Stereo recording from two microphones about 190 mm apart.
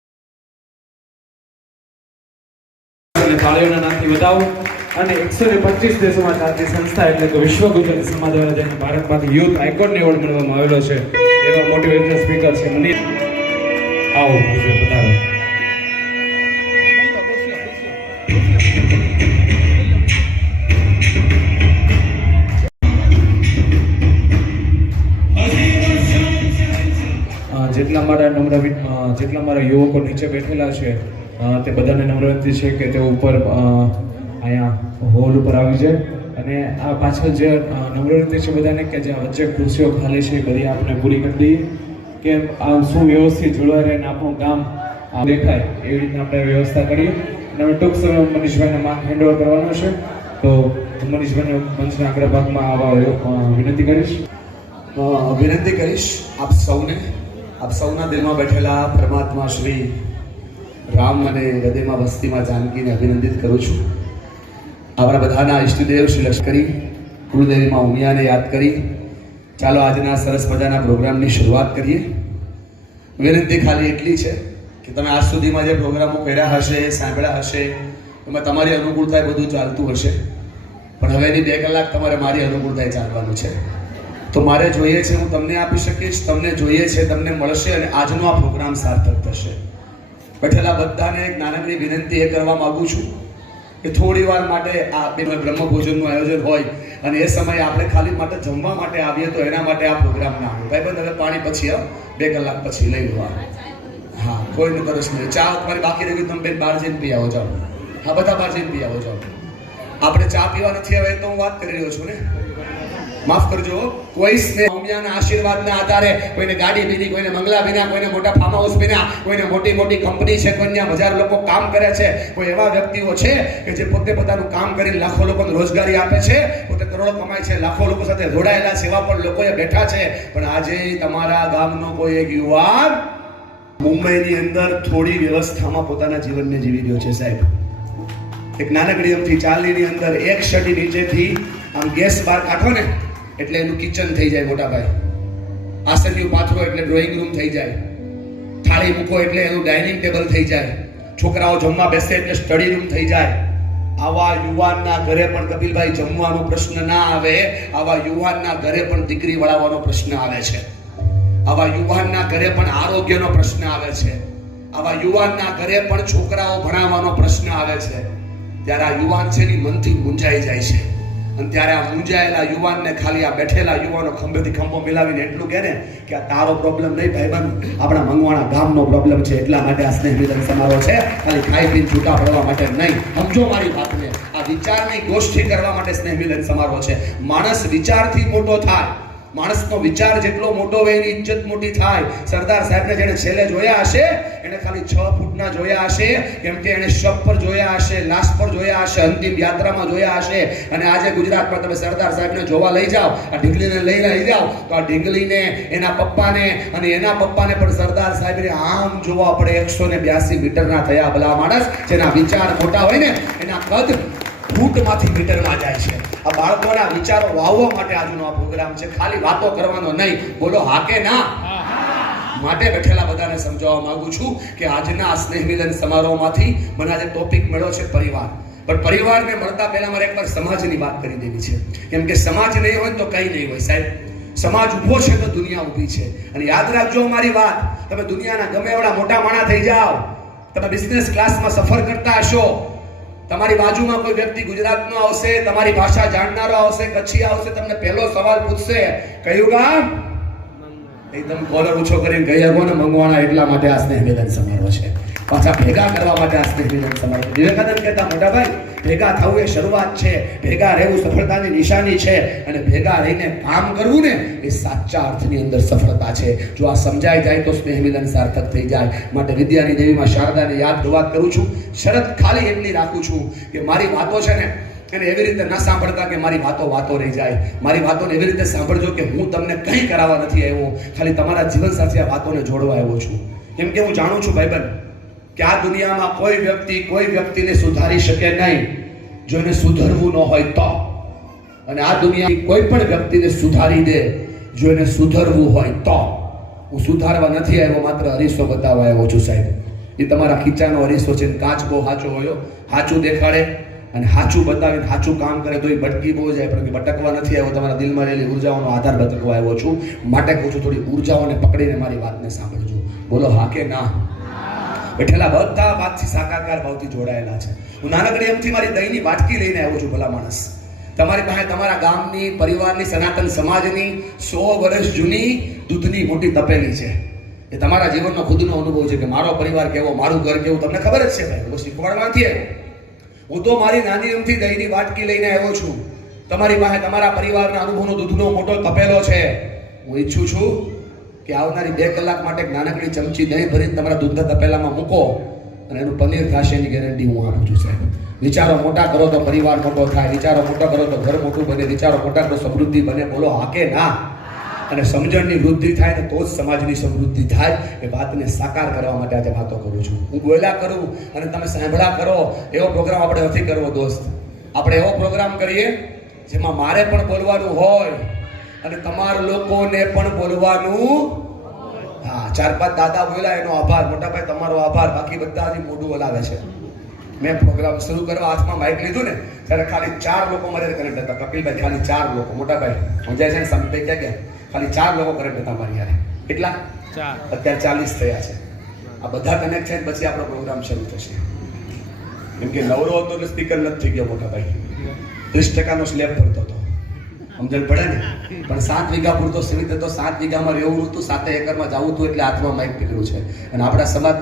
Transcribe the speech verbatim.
તાળીઓના નાદથી વધાવો. અને એકસો ને પચીસ દેશોમાં ચાલતી સંસ્થા એટલે કે વિશ્વ ગુજરાતી સમાજ દ્વારા જેને ભારતમાંથી યુથ આઇકોન એવોર્ડ મળવામાં આવેલો છે એવા મોટિવેશનલ સ્પીકર છે મનીષ. આવો બતાવો. જેટલા મારા નમ્ર જેટલા મારા યુવકો નીચે બેઠેલા છે તે બધાને નમ્ર વિનંતી છે કે તે ઉપર અહીંયા હોલ ઉપર આવી જાય. અને આ પાછળ જે નમ્ર વિનંતી છે બધાને કે જે વચ્ચે ખુરશીઓ ખાલી છે એ બધી આપણે પૂરી કરી દઈએ કે આ સુવ્યવસ્થિત જોડાઈ રહે અને આપણું ગામ દેખાય એવી રીતના આપણે વ્યવસ્થા કરીએ. અને અમે ટૂંક સમયમાં મનીષભાઈને માન હેન્ડઓવર કરવાનો છે તો મનીષભાઈને મંચના આગળ ભાગમાં આવવા વિનંતી કરીશ વિનંતી કરીશ આપ સૌને આપ સૌના દિલમાં બેઠેલા પરમાત્મા શ્રી રામ અને હૃદયમાં વસ્તીમાં જાનકીને અભિનંદિત કરું છું. આપણા બધાના ઈષ્ટદેવ શ્રી લશ્કરી કુળદેવીમાં ઉમિયાને યાદ કરી ચાલો આજના સરસ મજાના પ્રોગ્રામની શરૂઆત કરીએ. વિનંતી ખાલી એટલી છે કે તમે આજ સુધીમાં જે પ્રોગ્રામો કર્યા હશે સાંભળ્યા હશે એમાં તમારી અનુકૂળતાએ બધું ચાલતું હશે, પણ હવેની બે કલાક તમારે મારી અનુકૂળતાએ ચાલવાનું છે. તો મારે જોઈએ છે હું તમને આપી શકીશ, તમને જોઈએ છે તમને મળશે અને આજનો આ પ્રોગ્રામ સાર્થક થશે. બેઠેલા બધાને એક નાનકડી વિનંતી એ કરવા માગું છું કે થોડી વાર માટે આ બ્રહ્મભોજનનું આયોજન હોય અને એ સમયે આપણે ખાલી માટે જમવા માટે આવીએ તો એના માટે આ પ્રોગ્રામ ના આવે. ભાઈ બંધ હવે પાણી પછી આવ બે કલાક પછી લઈ લો. હા કોઈને તરસ નહીં. ચા તમારી બાકી રહી ગઈ તમે બેન બહાર જઈને પી આવો જાઓ. હા બધા બહાર જઈને પી આવો જાઓ. આપણે ચા પીવા નથી હવે તો હું વાત કરી રહ્યો છું ને, માફ કરજો. કોઈને ઉમિયાના આશીર્વાદના આધારે કોઈને ગાડી બીની, કોઈને બંગલા બીના, કોઈને મોટા ફાર્મ હાઉસ બીના, કોઈને મોટી મોટી કંપની છે, કોઈને હજાર લોકો કામ કરે છે, કોઈ એવા વ્યક્તિઓ છે કે જે પોતે પોતાનું કામ કરીને લાખો લોકોને રોજગારી આપે છે, પોતે કરોડો કમાય છે, લાખો લોકો સાથે જોડાયેલા છે, એવા પણ લોકોએ બેઠા છે. પણ આજે તમારા ગામનો કોઈ એક યુવાન મુંબઈની અંદર થોડી વ્યવસ્થામાં પોતાના જીવનને જીવી રહ્યો છે સાહેબ. એક નાનકડી એમથી ચાલીની અંદર એક શેટી નીચેથી આમ ગેસ બહાર કાઢો ને એટલે એનું કિચન થઈ જાય મોટા ભાઈ. આસનીઓ પાથરો એટલે ડ્રોઈંગ રૂમ થઈ જાય. થાળી મૂકો એટલે એનું ડાઇનિંગ ટેબલ થઈ જાય. છોકરાઓ જમવા બેસે એટલે સ્ટડી રૂમ થઈ જાય. આવા યુવાનના ઘરે પણ કપિલભાઈ જમવાનો પ્રશ્ન ના આવે, આવા યુવાનના ઘરે પણ દીકરી વળાવવાનો પ્રશ્ન આવે છે. આવા યુવાનના ઘરે પણ આરોગ્યનો પ્રશ્ન આવે છે. આવા યુવાનના ઘરે પણ છોકરાઓ ભણાવવાનો પ્રશ્ન આવે છે. ત્યારે આ યુવાન છે ની મનથી મૂંઝાઈ જાય છે. અને ત્યારે આ મૂંઝાયેલા યુવાનને ખાલી આ બેઠેલા યુવાનો ખંભેથી ખંભો મિલાવીને એટલું કહે ને કે આ તારો પ્રોબ્લેમ નહીં ભાઈબંધ, આપણા મંગવાણા ગામનો પ્રોબ્લેમ છે. એટલા માટે આ સ્નેહ મિલન સમારોહ છે, ખાલી ખાઈ પીને છૂટા પડવા માટે નહીં. સમજો મારી વાતને, આ વિચારની ગોષ્ઠી કરવા માટે સ્નેહ મિલન સમારોહ છે. માણસ વિચારથી મોટો થાય, માણસનો વિચાર જેટલો મોટો હોય એની ઇજ્જત મોટી થાય. સરદાર સાહેબને જેને છેલ્લે જોયા હશે એને ખાલી છ ફૂટના જોયા હશે, કેમ કે એને શબ પર જોયા હશે, લાશ પર જોયા હશે, અંતિમ યાત્રામાં જોયા હશે. અને આજે ગુજરાતમાં તમે સરદાર સાહેબને જોવા લઈ જાઓ, આ ઢીંગલીને લઈ લઈ જાઓ તો આ ઢીંગલીને, એના પપ્પાને અને એના પપ્પાને પણ સરદાર સાહેબને આમ જોવા પડે. એકસો ને બ્યાસી મીટરના થયા ભલા માણસ, જેના વિચાર મોટા હોય ને અને આ કદ ફૂટમાંથી મીટરમાં જાય છે. આ બાળકોના વિચારો વાવવા માટે આજનો આ પ્રોગ્રામ છે, ખાલી વાતો કરવાનો નહીં. બોલો હા કે ના? માટે બેઠેલા બધાને સમજાવવા માંગુ છું કે આજના આ સ્નેહ મિલન સમારોહમાંથી મને આજે ટોપિક મળ્યો છે પરિવાર. પણ પરિવારને મળતા પહેલા મારે એકવાર સમાજની વાત કરી દેવી છે, કેમ કે સમાજ નહીં હોય તો કંઈ નહીં હોય સાહેબ. સમાજ ઊભો છે તો દુનિયા ઊભી છે. અને યાદ રાખજો અમારી વાત, તમે દુનિયાના ગમે એવડા મોટા માણા થઈ જાઓ, તમે બિઝનેસ ક્લાસમાં સફર કરતા હશો, તમારી બાજુમાં કોઈ વ્યક્તિ ગુજરાતનો આવશે, તમારી ભાષા જાણનારો આવશે, કચ્છી આવશે, તમને પહેલો સવાલ પૂછશે કયું ગામ? એકદમ કોલર ઊંચો કરીને ગયા કોને મંગવાણા. એટલા માટે આ સ્નેહ મિલન સમારોહ છે, પાછા ભેગા કરવા માટે આ સ્નેહ મિલન સમારોહ. વિવેકાનંદ કહેતા મોટા ભાઈ, ભેગા થવું એ શરૂઆત છે, ભેગા રહેવું સફળતાની નિશાની છે, અને ભેગા રહીને કામ કરવું ને એ સાચા અર્થની અંદર સફળતા છે. જો આ સમજાઈ જાય તો સ્નેહ મિલન સાર્થક થઈ જાય. માટે વિદ્યાની દેવીમાં શારદાને યાદ વાત કરું છું. શરત ખાલી એટલી રાખું છું કે મારી વાતો છે ને એને એવી રીતે ના સાંભળતા કે મારી વાતો વાતો રહી જાય. મારી વાતોને એવી રીતે સાંભળજો કે હું તમને કંઈ કરાવવા નથી આવ્યો, ખાલી તમારા જીવન સાથે આ વાતોને જોડવા આવ્યો છું. કેમ કે હું જાણું છું ભાઈબંધ કે આ દુનિયામાં કોઈ વ્યક્તિ કોઈ વ્યક્તિને સુધારી શકે નહીં જો એને સુધરવું ન હોય તો. અને આ દુનિયા કોઈ પણ વ્યક્તિને સુધારી દે જો એને સુધરવું હોય તો. હું સુધારવા નથી આવ્યો, માત્ર અરીસો બતાવવા આવ્યો છું સાહેબ. એ તમારા ખીચાનો અરીસો છે, કાચ બહુ સાચો હોય, સાચું દેખાડે અને સાચું બતાવીને સાચું કામ કરે તો એ ભટકી બહુ જાય. પણ ભટકવા નથી આવ્યો, તમારા દિલમાં રહેલી ઉર્જાઓનો આધાર બતાવવા આવ્યો છું. માટે કહું છું થોડી ઉર્જાઓને પકડીને મારી વાતને સાંભળજો. બોલો હા કે ના? બેઠેલા બધા વાતથી સાકારકાર ભાવથી જોડાયેલા છે. હું નાનકડી એમથી મારી દહીંની વાટકી લઈને આવ્યો છું. ભલા માણસ, તમારી પાસે તમારા ગામની, પરિવારની, સનાતન સમાજની સો વર્ષ જૂની દૂધની મોટી તપેલી છે. એ તમારા જીવનનો ખુદનો અનુભવ છે કે મારો પરિવાર કેવો, મારું ઘર કેવું, તમને ખબર જ છે ભાઈ. હું શીખવાડવા નથી આવ્યો. હું તો મારી નાની એમથી દહીંની વાટકી લઈને આવ્યો છું. તમારી પાસે તમારા પરિવારના અનુભવનો દૂધનો મોટો તપેલો છે. હું ઈચ્છું છું કે આવનારી બે કલાક માટે એક નાનકડી ચમચી દહીં ભરીને તમારા દૂધના તપેલામાં મૂકો અને એનું પનીર થશે એની ગેરંટી હું આપું છું સાહેબ. વિચારો મોટા કરો તો પરિવાર મોટો થાય, વિચારો મોટા કરો તો ઘર મોટું બને, વિચારો મોટા કરો સમૃદ્ધિ બને. બોલો હા કે ના? અને સમજણની વૃદ્ધિ થાય ને તો જ સમાજની સમૃદ્ધિ થાય. એ વાતને સાકાર કરવા માટે આજે વાતો કરું છું. હું બોલ્યા કરું અને તમે સાંભળ્યા કરો એવો પ્રોગ્રામ આપણે નથી કરવો દોસ્ત. આપણે એવો પ્રોગ્રામ કરીએ જેમાં મારે પણ બોલવાનું હોય અને તમારા લોકોને પણ બોલવાનું. હા, ચાર પાંચ દાદા બોલ્યા એનો આભાર, મોટા ભાઈ તમારો આભાર. બાકી બધા હજી મોઢું હલાવે છે. મેં પ્રોગ્રામ શરૂ કરવા હાથમાં માઇક લીધું ને ત્યારે ખાલી ચાર લોકો મારે કનેક્ટ હતા. કપિલભાઈ ખાલી ચાર લોકો, મોટા ભાઈ સમજાય છે ને? સમજાય ક્યાં ગયા? ખાલી ચાર લોકો કનેક્ટ હતા મારી યારે. કેટલા? ચાર. અત્યારે ચાલીસ થયા છે. આ બધા કનેક્ટ થાય પછી આપણો પ્રોગ્રામ શરૂ થશે. કેમ કે નવરો હતો એટલે સ્પીકર નથી થઈ ગયો મોટા ભાઈ. ત્રીસ ટકાનો સ્લેબ ભરતો હતો, સમજણ પડે ને? પણ સાત વીઘા પૂરતો સીમિત હતો. સાત વીઘામાં રહેવું હતું, સાતે એકરમાં જવું હતું, એટલે હાથમાં માઇક પકડ્યું છે. અને આપણા સમાજ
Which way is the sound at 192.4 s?
55° right (ahead or behind).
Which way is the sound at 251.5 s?
60° right (ahead or behind).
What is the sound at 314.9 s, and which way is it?
A man's voice, 55° right (ahead or behind).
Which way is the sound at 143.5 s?
60° right (ahead or behind).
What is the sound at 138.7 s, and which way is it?
A man's voice, 55° right (ahead or behind).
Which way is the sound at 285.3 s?
55° right (ahead or behind).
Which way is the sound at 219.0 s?
50° right (ahead or behind).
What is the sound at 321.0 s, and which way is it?
A man's voice, 55° right (ahead or behind).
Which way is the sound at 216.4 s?
50° right (ahead or behind).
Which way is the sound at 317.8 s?
55° right (ahead or behind).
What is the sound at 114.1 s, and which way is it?
A man's voice, 50° right (ahead or behind).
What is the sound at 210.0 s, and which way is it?
A man's voice, 55° right (ahead or behind).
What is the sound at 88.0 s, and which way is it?
A man's voice, 50° right (ahead or behind).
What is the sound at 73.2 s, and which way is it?
A man's voice, 55° right (ahead or behind).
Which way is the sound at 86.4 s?
50° right (ahead or behind).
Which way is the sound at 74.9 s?
50° right (ahead or behind).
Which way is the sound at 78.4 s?
50° right (ahead or behind).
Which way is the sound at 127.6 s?
55° right (ahead or behind).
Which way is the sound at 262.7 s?
60° right (ahead or behind).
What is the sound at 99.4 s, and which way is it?
A man's voice, 50° right (ahead or behind).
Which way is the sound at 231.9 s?
55° right (ahead or behind).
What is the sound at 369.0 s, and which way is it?
A man's voice, 55° right (ahead or behind).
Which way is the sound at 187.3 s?
55° right (ahead or behind).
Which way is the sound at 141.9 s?
55° right (ahead or behind).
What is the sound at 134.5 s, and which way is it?
A man's voice, 50° right (ahead or behind).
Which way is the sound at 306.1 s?
60° right (ahead or behind).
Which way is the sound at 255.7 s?
60° right (ahead or behind).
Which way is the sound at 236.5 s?
55° right (ahead or behind).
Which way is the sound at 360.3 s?
55° right (ahead or behind).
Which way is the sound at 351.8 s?
55° right (ahead or behind).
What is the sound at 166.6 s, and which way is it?
Music, 55° right (ahead or behind).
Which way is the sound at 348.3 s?
60° right (ahead or behind).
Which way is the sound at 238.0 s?
55° right (ahead or behind).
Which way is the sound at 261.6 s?
40° right (ahead or behind).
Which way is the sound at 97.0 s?
50° right (ahead or behind).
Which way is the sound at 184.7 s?
55° right (ahead or behind).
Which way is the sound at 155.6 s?
45° right (ahead or behind).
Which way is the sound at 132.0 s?
55° right (ahead or behind).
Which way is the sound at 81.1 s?
50° right (ahead or behind).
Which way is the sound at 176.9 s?
65° right (ahead or behind).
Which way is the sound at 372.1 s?
55° right (ahead or behind).